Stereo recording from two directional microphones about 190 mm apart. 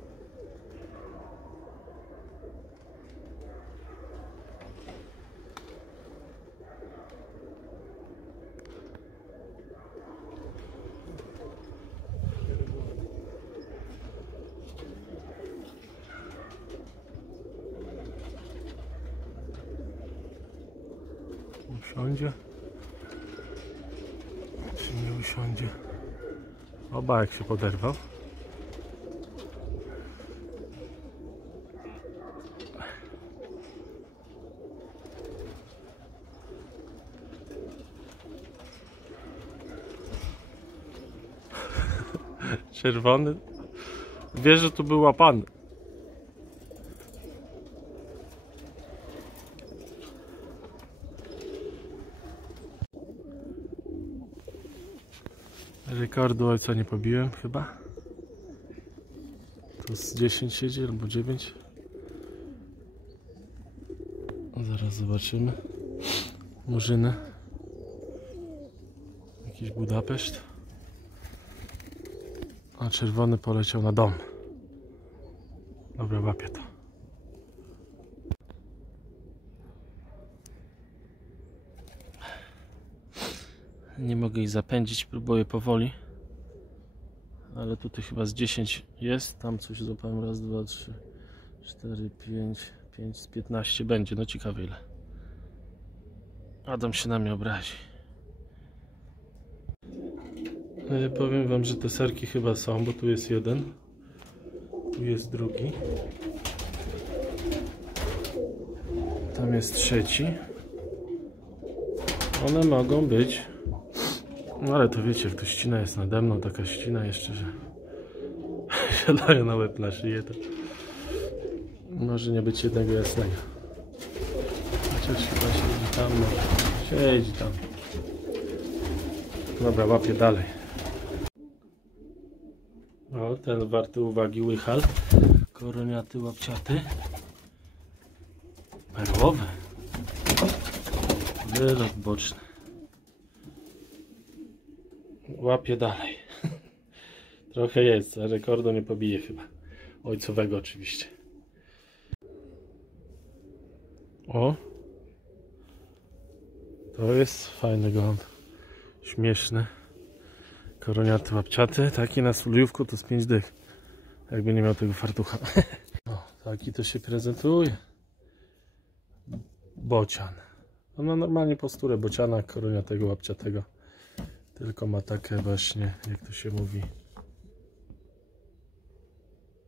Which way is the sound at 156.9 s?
10° left (ahead or behind).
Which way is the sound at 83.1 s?
Centre (ahead or behind).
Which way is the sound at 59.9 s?
15° left (ahead or behind).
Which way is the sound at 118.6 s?
10° left (ahead or behind).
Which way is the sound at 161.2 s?
10° left (ahead or behind).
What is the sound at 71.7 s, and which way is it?
Bird, 60° left (ahead or behind).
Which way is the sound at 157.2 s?
20° left (ahead or behind).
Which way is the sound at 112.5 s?
5° left (ahead or behind).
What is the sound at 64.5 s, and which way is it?
Speech, 45° left (ahead or behind).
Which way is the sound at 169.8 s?
15° left (ahead or behind).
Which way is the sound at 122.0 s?
25° left (ahead or behind).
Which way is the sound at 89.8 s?
15° left (ahead or behind).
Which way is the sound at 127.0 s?
20° left (ahead or behind).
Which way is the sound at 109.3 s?
15° left (ahead or behind).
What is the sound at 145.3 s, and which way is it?
Speech, 5° left (ahead or behind).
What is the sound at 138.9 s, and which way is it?
Bird, 5° left (ahead or behind).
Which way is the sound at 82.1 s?
Centre (ahead or behind).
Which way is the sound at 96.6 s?
Centre (ahead or behind).